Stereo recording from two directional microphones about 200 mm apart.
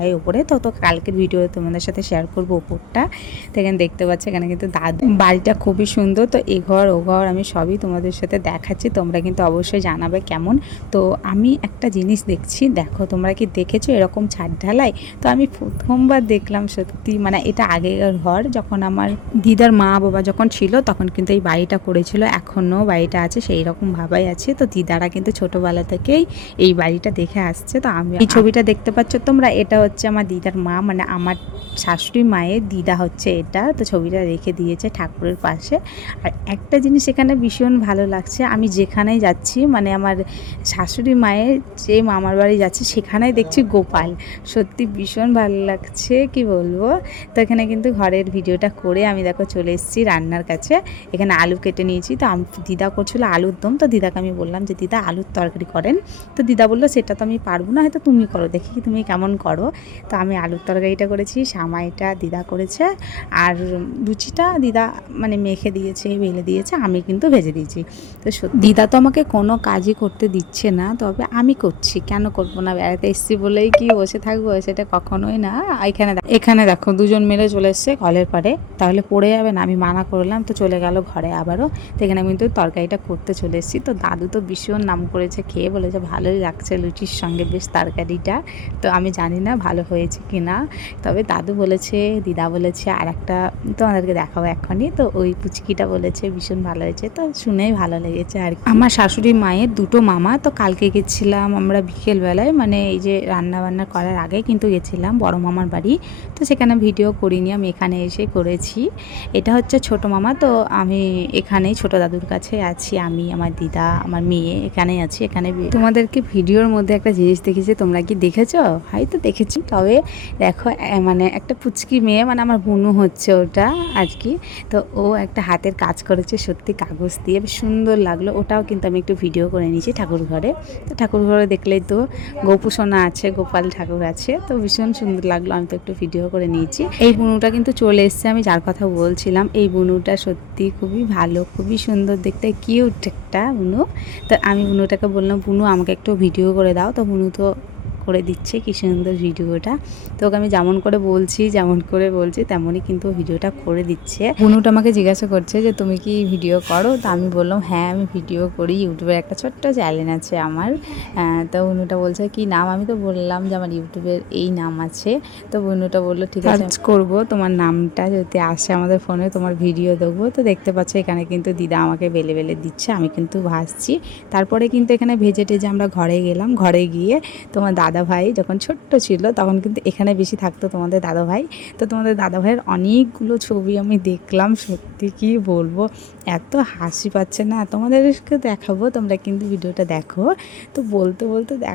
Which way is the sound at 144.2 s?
45° left (ahead or behind).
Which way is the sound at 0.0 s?
50° left (ahead or behind).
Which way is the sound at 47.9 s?
40° left (ahead or behind).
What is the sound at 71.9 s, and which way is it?
A woman's voice, 40° left (ahead or behind).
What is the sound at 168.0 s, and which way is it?
A woman's voice, 45° left (ahead or behind).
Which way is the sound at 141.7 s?
45° left (ahead or behind).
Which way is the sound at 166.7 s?
45° left (ahead or behind).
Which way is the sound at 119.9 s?
50° left (ahead or behind).